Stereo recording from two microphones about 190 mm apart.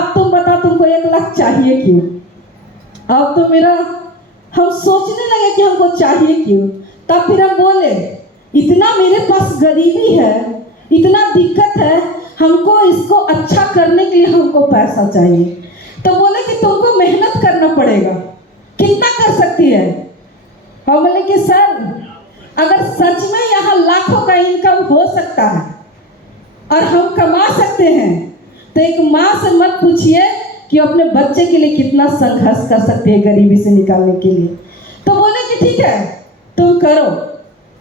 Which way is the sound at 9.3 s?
50° left (ahead or behind).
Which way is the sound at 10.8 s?
50° left (ahead or behind).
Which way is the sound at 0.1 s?
50° left (ahead or behind).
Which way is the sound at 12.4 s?
55° left (ahead or behind).